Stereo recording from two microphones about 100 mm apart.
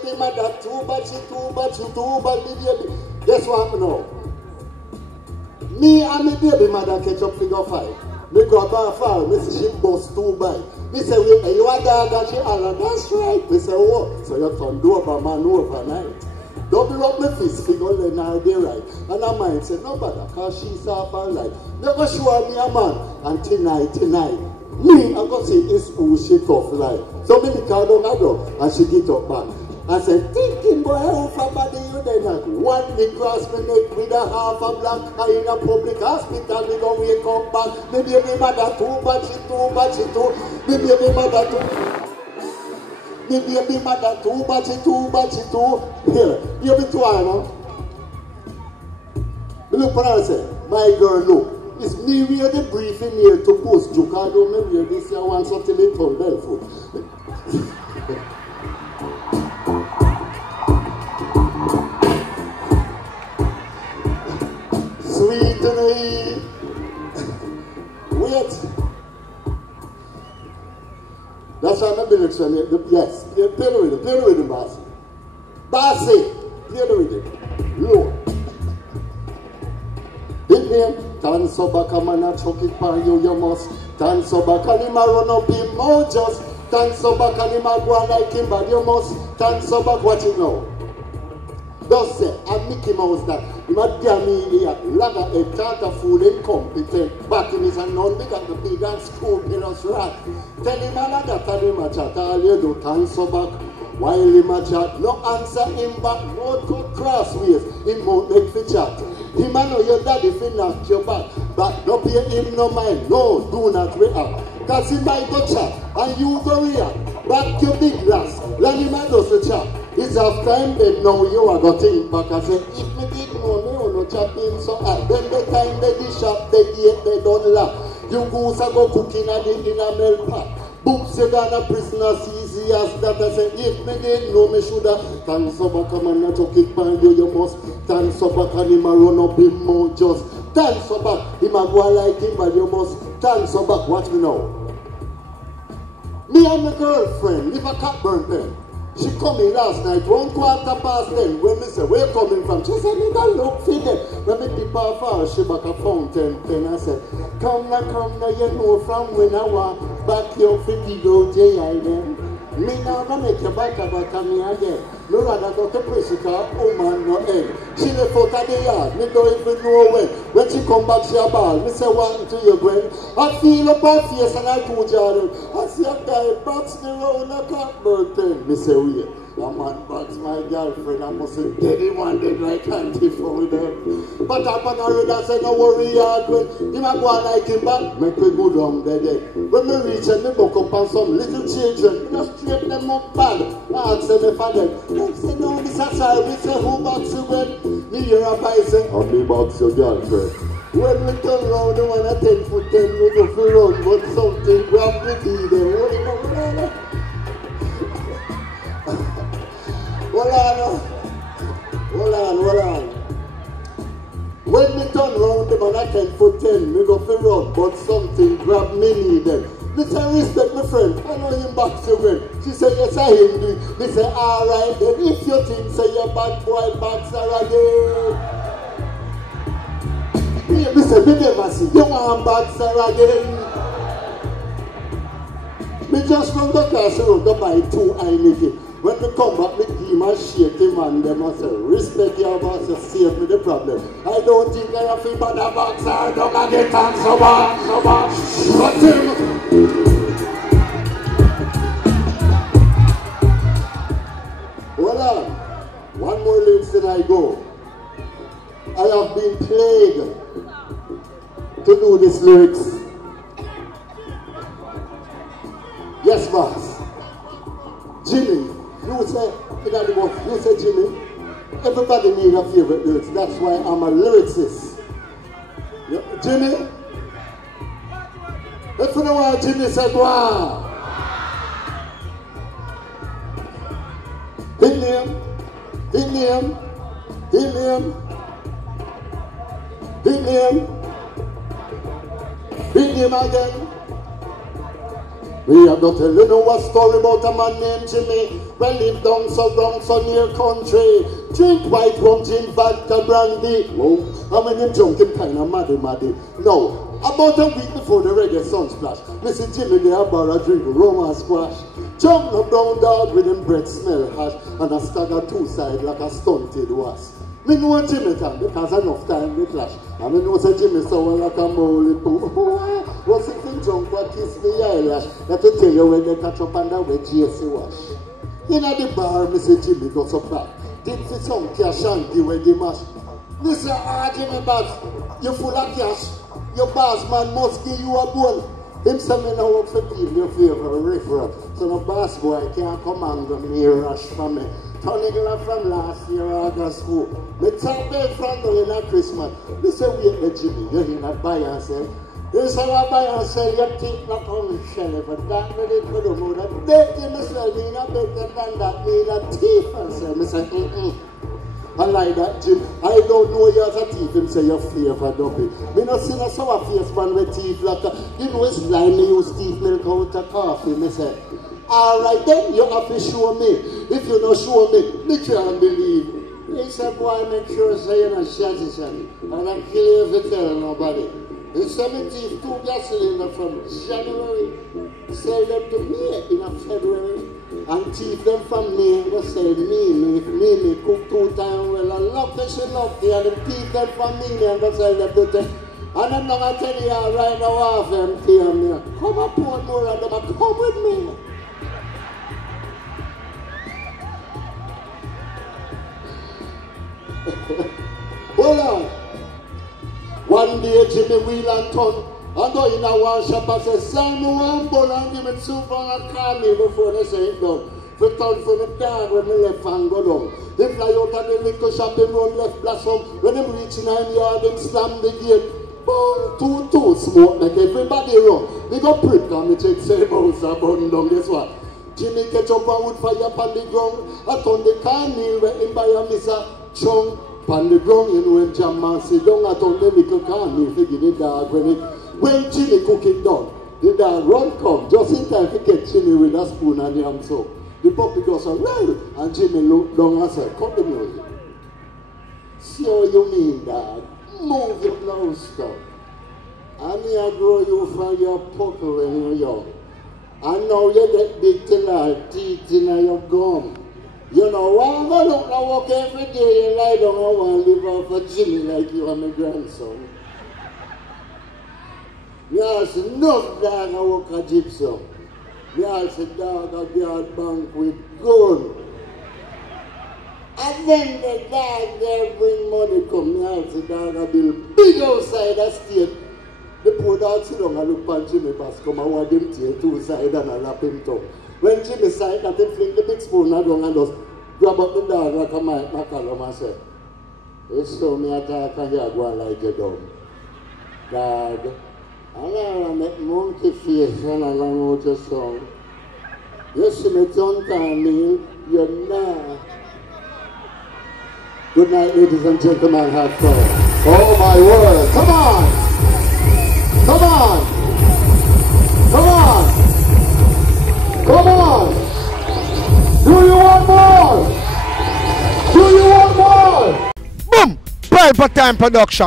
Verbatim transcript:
Think my dad too bad, she too bad, she too bad, the baby. Guess what happened now? Me and my baby mother catch up figure five. Me go about far, me see she bust two bike. Me say, wait, you are dog and she holler, that's right. Me say, what? So you turn over man overnight. Double up my fist, figure then I dey right. And her mind said, no bother, cause she's off her life. Never show me a man. And tonight, tonight, me, I'm going to say, it's who she tough like. So me call down her door, and she get up back. I said, thinking boy, how far body you then? One me cross my neck with a half a black eye in a public hospital. Me go wake up back. Me baby mother too bad, she too bad, she too. Me baby mother too. Me baby mother too bad, she too bad, she too. Here, you be too high, no? Me look for her and say, my girl, look. It's me wear the briefing here to post joke. I don't know where this year wants something little Belfoot. Sweet to me. Wait. That's why I'm the lyrics from the yes. Play the rhythm, play the rhythm, Bassy. Bassy, play the rhythm. Low. Big name. Dance up back a man a chuck it for you, you must. Dance up back and him a run up him mouth just. Dance up back and him a go like him, but you must. Dance up back, watch it now. Just say, and Mickey Mouse that. He might damn me here, lager a tata fool incompetent. Back in his and none because the big and screw pillows rat. Tell him a lager, tell him a chat, all you do, dance up back. While him a chat, no answer him back, no cut crossways. Him won't make for chat. Him a know your daddy fi knock your back, but don't pay him no mind, no, do not react. Cause he might go chat, and you go react. Back your big glass, let him a do the chat. It's half time then now you are got think back and say, if me did know me or no chat him so hard, then the time they the shop, they eat, they don't laugh. You goose a go cooking at the in a milk pot. Books you got a prisoner easy as that. I say, if me did know me shoulda. Thanks so back a man a chuck it pan you, you must. Thanks so back and him a run up him mouth just. Thanks so back, him a go like him but you must. Thanks so back, watch me now. Me and my girlfriend live a Cockburn then. She come in last night, one quarter past ten. When me say, where you coming from? She said, me don't look for them. When me dip off her, she back a fountain pen. I said, come now, come now, you know from when I walk back your fifty go J I then. Me now gonna make you back a back of me again. Me rather go to prison because woman no end. She left out of the yard, me don't even know when. When she come back, she a ball. Me say, one to you, Gwen. I feel up her face and I told you, I see a guy box me round a Cockburn ten. Me say, wait. A man box my girlfriend, I must say, daddy wanted like auntie for with them. But up on the road, I say, no worry, hard when him a go like him back, make me go down there. When me reach and me buck up on some little children, me just straight them up bad. I ask them if I them. They say, no, Mister Sorry, we say, who box you when? Me hear a boy say, oh, me box your girlfriend. When we turn round, the one at ten foot ten, we go for run, but something grab the D, they roll him up there. Hold on, hold on, hold on. When me turn round them and I ten foot ten, me go for run, but something grab me need them. Me say, respect my friend, I know him box you well. She said, yes, I him do. Me say, alright then, if you think say you're bad boy boxer again. Me, me say, me never see you want boxer again. Me just run the castle to buy two Heineken. When they come back, me team and shake him and them and say, respect your boss, you save me the problem. I don't think I have to bad a boxer, I don't have to get on so bad, so bad. Shut him! Hold on. One more lyrics then I go. I have been plagued to do these lyrics. Yes, boss. Jimmy. You say, you say Jimmy, everybody needs a favorite lyrics. That's why I'm a lyricist. Jimmy. If you know what Jimmy said, wow. Hit him. Hit him. Hit him. Hit him. Hit him again. We have to tell you know a story about a man named Jimmy. Well, live down so wrong, so near country. Drink white rum, gin, vodka, brandy. Whoa, how many drunken kind of maddy maddy? No, about a week before the reggae sun splash, Mister Jimmy there bar a drink rum and squash. Jump a brown dog with him breath smell hash and a stagger two side like a stunted wasp. Me know Jimmy can because enough time we clash. And me know say Jimmy sound like a molly poo. What's it in drunk but kiss me eyelash? Let me tell you when they catch up under where J C wash. In at the bar, me say Jimmy got so back. Did for some cash shanty where they mash. Me say, ah Jimmy Babs, you full of cash. Your boss man must give you a bone. Him say me now work for people your favorite referral. So no boss boy can't come and go me rush for me. Turning from last year August school. Me talk bed from the in a Christmas. Me say wait the Jimmy, you hear not buy and sell. You say what buy and sell, you think not only shell, but that me did for the mood. That dirty me sell me not better than that me a thief and sell. Me say mm-mm. I like that Jim. I don't know you as a thief. Him say you're flavor dumpy. Me not see no sour face man with teeth like a, you know it's blind me use teeth milk out of coffee. Me say. Alright then, you have to show me. If you don't show me, me can't believe. He said, boy, make sure say you're not shanty shanty. And I kill you if you tell nobody. The seventy-two gasoline from January, sell them to me in February. And thief them from me, go sell me, me, me, me cook two times well. And love fish and love tea, and them thief them from me and go sell them to them. And I'm not going to tell you right now off them tea and me. Come up one more and them come with me. Hold on. One day Jimmy wheel and turn and go in a one shop and say, sell me one bun and give me two pounds and call me before they say it done. We turn for the dog when the left hand go down. They fly out of the little shop and run left blossom. When they reach nine yard, they slam the gate. Boom, two, two, smoke make everybody run. They go prick and me check say house and burn down. Guess what? Jimmy catch up and wood fire upon the ground. I turn the car meal where him buy a Mister Chung. On the ground, you know, when Jam man sit down, I turn the little car meal to give the dog when it. When Jimmy cook it down, the dog run come just in time to get Jimmy with a spoon and yam so. The puppy goes around and Jimmy look down and said, cut the music. See how you mean, dog? Move your blouse down. And me I grow you from your pocket when you're young. And now you get big till our teeth in your gum. You know, why I'm going to look and walk every day, you lie down and want to live off a Jimmy like you are my grandson. Me also enough dog and walk a gypsum. Me also dog a guard bank with gun. And then the dog there bring money come. Me also dog a build big outside the state. The poor dog sit down and look at Jimmy pass come and want them tail two side and a lap him tongue. When Jimmy side that he fling the big spoon and down and just grab up the dog like a Mike McCallum and say, you saw me attack and you go and like you dumb. Dog, I want to make monkey face and I long out your song. You see me don't tell me, you're not. Good night, ladies and gentlemen, have fun. Oh my word, come on! Come on! Come on! Come on! Do you want more? Do you want more? Boom! Purple Time Production.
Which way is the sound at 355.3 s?
30° left (ahead or behind).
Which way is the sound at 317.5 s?
30° left (ahead or behind).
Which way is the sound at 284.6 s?
30° left (ahead or behind).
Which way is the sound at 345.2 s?
30° left (ahead or behind).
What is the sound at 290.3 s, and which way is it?
Music, 30° left (ahead or behind).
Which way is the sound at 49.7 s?
30° left (ahead or behind).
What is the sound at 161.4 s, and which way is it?
Music, 30° left (ahead or behind).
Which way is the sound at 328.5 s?
30° left (ahead or behind).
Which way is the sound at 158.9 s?
30° left (ahead or behind).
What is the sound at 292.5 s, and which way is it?
Music, 30° left (ahead or behind).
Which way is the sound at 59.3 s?
30° left (ahead or behind).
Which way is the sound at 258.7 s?
30° left (ahead or behind).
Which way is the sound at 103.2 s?
30° left (ahead or behind).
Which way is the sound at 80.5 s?
30° left (ahead or behind).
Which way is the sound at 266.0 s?
30° left (ahead or behind).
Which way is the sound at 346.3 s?
30° left (ahead or behind).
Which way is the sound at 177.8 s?
30° left (ahead or behind).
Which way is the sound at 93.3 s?
30° left (ahead or behind).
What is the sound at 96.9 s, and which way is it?
Speech, 30° left (ahead or behind).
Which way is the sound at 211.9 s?
25° left (ahead or behind).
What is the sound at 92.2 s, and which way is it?
Music, 30° left (ahead or behind).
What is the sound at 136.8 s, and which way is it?
Music, 30° left (ahead or behind).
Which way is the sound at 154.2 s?
30° left (ahead or behind).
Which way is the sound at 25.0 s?
30° left (ahead or behind).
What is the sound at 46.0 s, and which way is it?
Speech, 30° left (ahead or behind).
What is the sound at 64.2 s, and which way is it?
Music, 30° left (ahead or behind).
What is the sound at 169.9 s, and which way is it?
Music, 30° left (ahead or behind).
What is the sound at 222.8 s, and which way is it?
Music, 30° left (ahead or behind).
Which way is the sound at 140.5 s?
30° left (ahead or behind).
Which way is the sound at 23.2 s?
30° left (ahead or behind).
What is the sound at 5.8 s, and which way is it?
Speech, 30° left (ahead or behind).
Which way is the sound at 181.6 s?
30° left (ahead or behind).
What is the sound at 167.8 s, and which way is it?
Music, 25° left (ahead or behind).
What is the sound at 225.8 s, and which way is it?
Music, 30° left (ahead or behind).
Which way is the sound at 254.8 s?
25° left (ahead or behind).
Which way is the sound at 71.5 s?
30° left (ahead or behind).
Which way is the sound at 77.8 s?
30° left (ahead or behind).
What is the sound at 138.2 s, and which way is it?
Speech, 25° left (ahead or behind).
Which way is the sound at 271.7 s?
30° left (ahead or behind).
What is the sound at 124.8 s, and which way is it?
Music, 30° left (ahead or behind).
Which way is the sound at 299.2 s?
30° left (ahead or behind).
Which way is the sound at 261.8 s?
30° left (ahead or behind).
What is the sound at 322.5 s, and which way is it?
Speech, 30° left (ahead or behind).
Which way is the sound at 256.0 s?
30° left (ahead or behind).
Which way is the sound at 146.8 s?
30° left (ahead or behind).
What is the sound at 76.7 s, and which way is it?
A man's voice, 30° left (ahead or behind).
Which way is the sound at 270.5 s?
30° left (ahead or behind).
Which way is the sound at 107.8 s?
30° left (ahead or behind).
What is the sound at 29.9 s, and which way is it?
Music, 30° left (ahead or behind).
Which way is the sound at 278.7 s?
30° left (ahead or behind).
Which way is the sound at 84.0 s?
35° left (ahead or behind).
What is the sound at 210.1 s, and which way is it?
Music, 30° left (ahead or behind).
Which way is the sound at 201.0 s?
30° left (ahead or behind).